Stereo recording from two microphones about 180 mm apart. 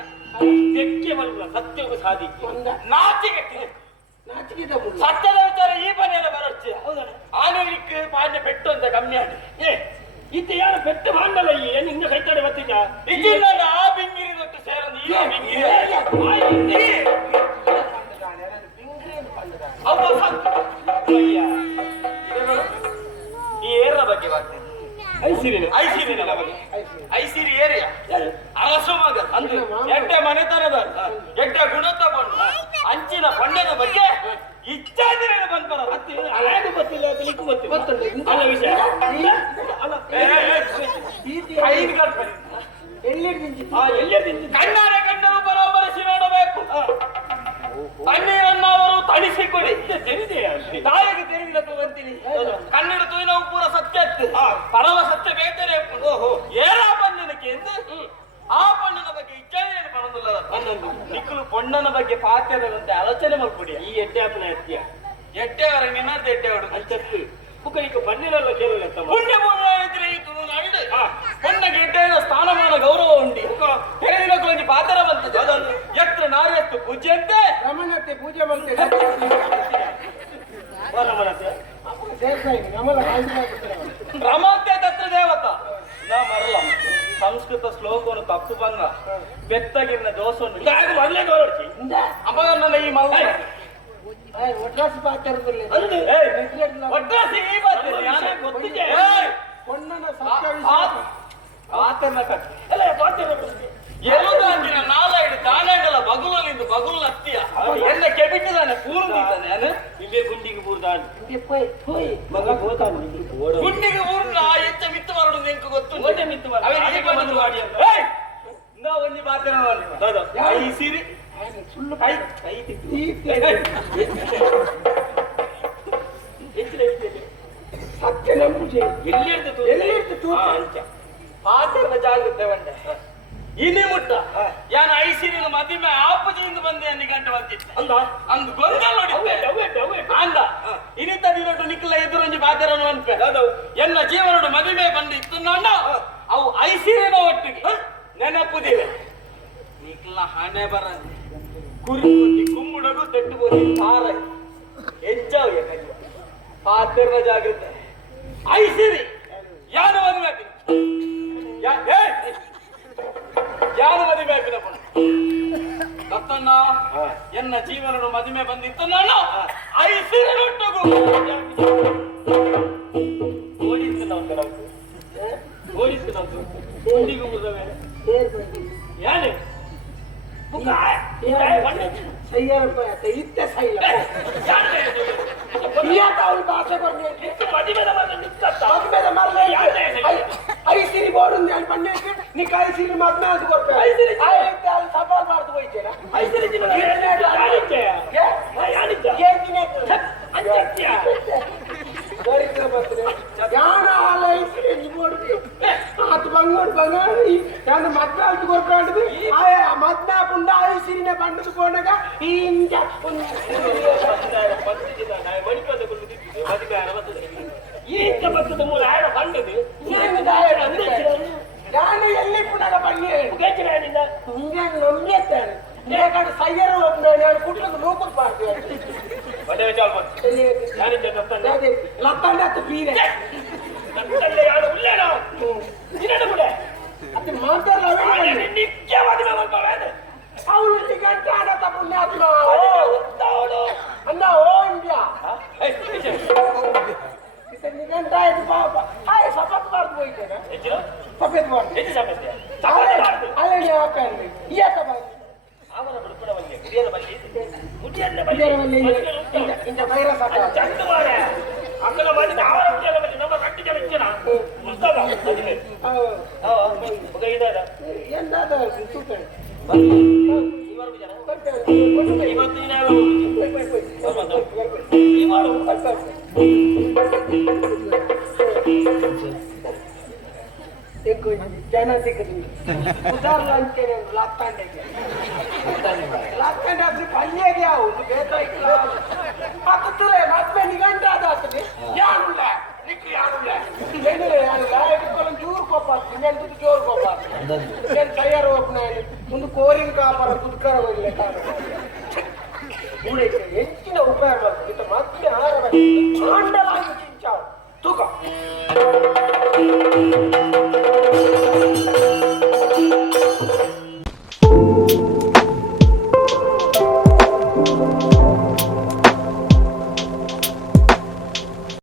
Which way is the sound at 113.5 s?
30° left (ahead or behind).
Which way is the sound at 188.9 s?
30° left (ahead or behind).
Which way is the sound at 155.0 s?
35° left (ahead or behind).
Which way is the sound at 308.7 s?
35° left (ahead or behind).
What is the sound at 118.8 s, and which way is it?
A man's voice, 30° left (ahead or behind).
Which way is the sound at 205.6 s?
35° left (ahead or behind).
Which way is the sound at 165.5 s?
50° left (ahead or behind).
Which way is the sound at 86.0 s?
60° left (ahead or behind).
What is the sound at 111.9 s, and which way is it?
Speech, 30° left (ahead or behind).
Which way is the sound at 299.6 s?
30° left (ahead or behind).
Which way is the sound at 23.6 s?
35° left (ahead or behind).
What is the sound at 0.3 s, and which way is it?
Speech, 35° left (ahead or behind).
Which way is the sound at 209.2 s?
35° left (ahead or behind).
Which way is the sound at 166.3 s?
35° left (ahead or behind).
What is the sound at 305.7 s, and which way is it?
Speech, 35° left (ahead or behind).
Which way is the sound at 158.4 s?
35° left (ahead or behind).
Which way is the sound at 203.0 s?
35° left (ahead or behind).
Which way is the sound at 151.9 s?
35° left (ahead or behind).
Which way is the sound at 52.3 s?
30° left (ahead or behind).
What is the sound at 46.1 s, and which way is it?
Music, 35° left (ahead or behind).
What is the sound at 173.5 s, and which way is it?
Music, 35° left (ahead or behind).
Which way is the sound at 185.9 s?
35° left (ahead or behind).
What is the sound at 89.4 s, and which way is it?
A man's voice, 35° left (ahead or behind).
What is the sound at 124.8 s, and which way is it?
Music, 35° left (ahead or behind).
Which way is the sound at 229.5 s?
30° left (ahead or behind).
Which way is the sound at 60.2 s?
35° left (ahead or behind).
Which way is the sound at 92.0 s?
30° left (ahead or behind).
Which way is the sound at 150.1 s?
30° left (ahead or behind).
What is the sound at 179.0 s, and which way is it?
Speech, 30° left (ahead or behind).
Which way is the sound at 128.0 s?
35° left (ahead or behind).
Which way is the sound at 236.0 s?
30° left (ahead or behind).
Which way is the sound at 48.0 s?
35° left (ahead or behind).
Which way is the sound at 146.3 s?
35° left (ahead or behind).